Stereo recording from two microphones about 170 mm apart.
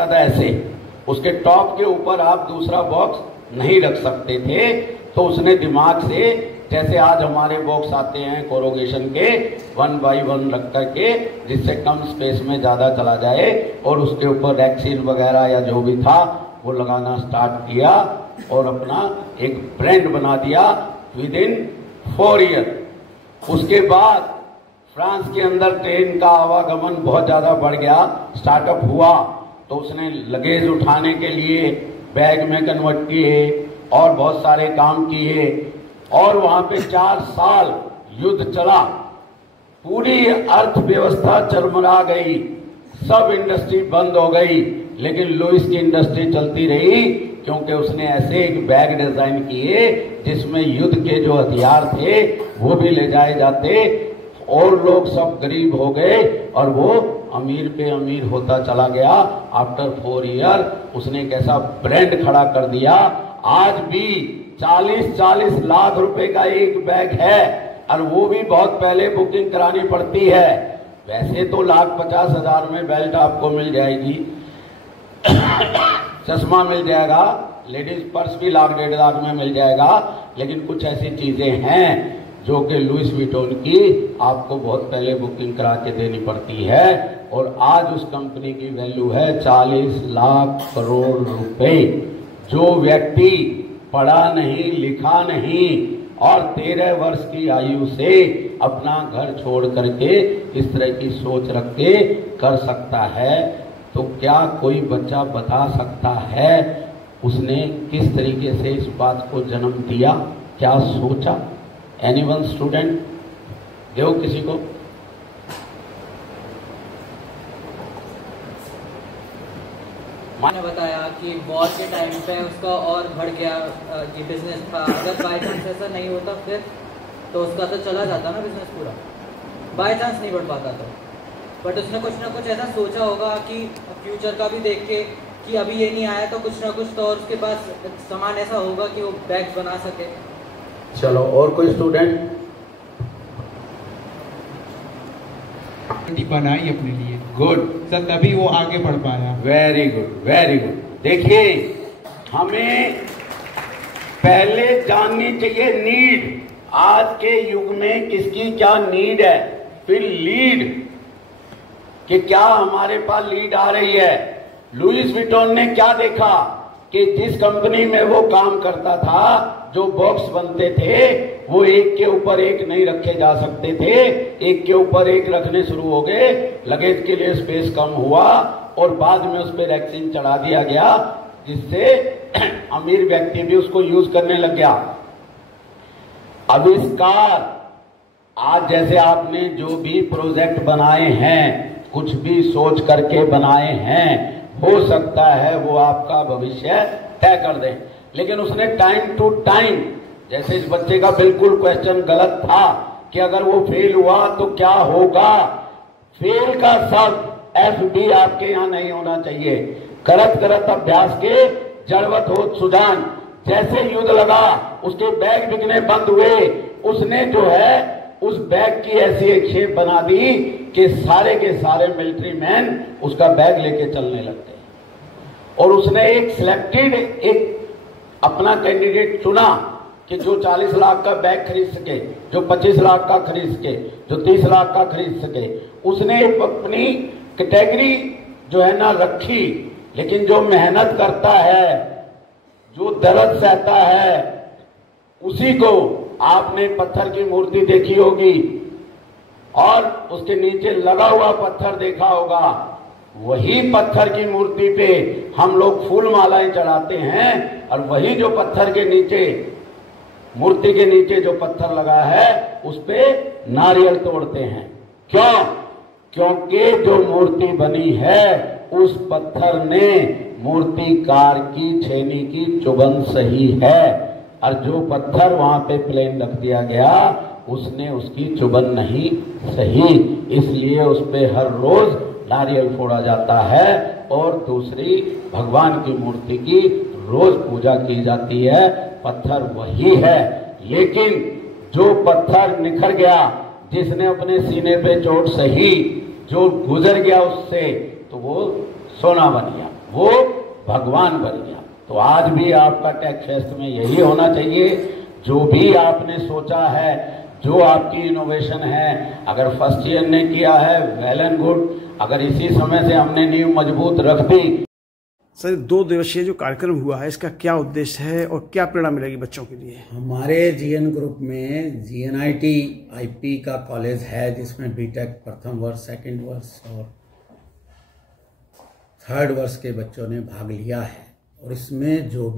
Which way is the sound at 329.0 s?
Centre (ahead or behind).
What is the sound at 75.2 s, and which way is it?
A man's voice, 35° left (ahead or behind).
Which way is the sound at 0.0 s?
35° left (ahead or behind).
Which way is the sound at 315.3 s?
Centre (ahead or behind).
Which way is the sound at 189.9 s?
35° left (ahead or behind).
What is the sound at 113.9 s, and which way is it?
A man's voice, 35° left (ahead or behind).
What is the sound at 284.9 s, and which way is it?
A man's voice, 35° left (ahead or behind).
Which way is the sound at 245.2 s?
35° left (ahead or behind).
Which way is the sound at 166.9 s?
35° left (ahead or behind).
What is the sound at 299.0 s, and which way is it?
A man's voice, 35° left (ahead or behind).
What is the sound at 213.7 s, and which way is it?
A man's voice, 35° left (ahead or behind).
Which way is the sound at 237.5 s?
35° left (ahead or behind).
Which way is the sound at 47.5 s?
35° left (ahead or behind).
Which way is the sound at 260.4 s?
35° left (ahead or behind).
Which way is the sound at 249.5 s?
35° left (ahead or behind).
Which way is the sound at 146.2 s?
50° left (ahead or behind).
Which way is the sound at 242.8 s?
35° left (ahead or behind).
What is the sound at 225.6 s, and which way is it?
A man's voice, 35° left (ahead or behind).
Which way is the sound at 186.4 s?
35° left (ahead or behind).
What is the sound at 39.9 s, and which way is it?
A man's voice, 35° left (ahead or behind).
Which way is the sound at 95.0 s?
35° left (ahead or behind).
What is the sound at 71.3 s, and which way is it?
A man's voice, 35° left (ahead or behind).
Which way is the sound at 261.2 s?
35° left (ahead or behind).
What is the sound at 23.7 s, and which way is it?
A man's voice, 35° left (ahead or behind).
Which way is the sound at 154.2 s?
45° left (ahead or behind).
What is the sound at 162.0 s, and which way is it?
A man's voice, 35° left (ahead or behind).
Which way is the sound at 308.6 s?
35° left (ahead or behind).